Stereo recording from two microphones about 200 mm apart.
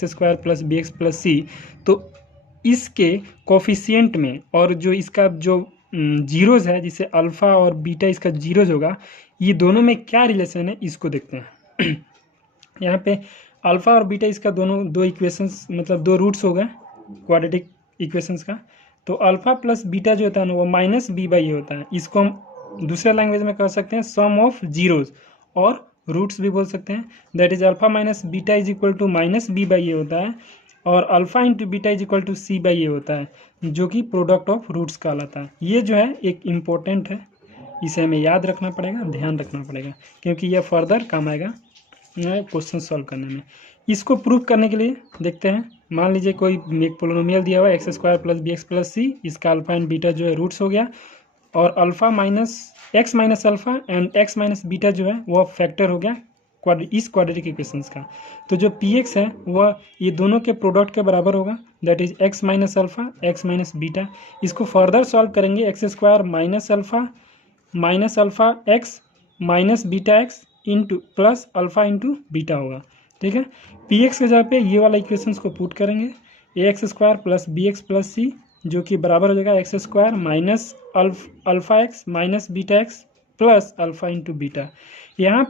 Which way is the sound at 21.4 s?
35° left (ahead or behind).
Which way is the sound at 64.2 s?
35° left (ahead or behind).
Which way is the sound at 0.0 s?
45° left (ahead or behind).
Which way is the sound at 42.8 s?
35° left (ahead or behind).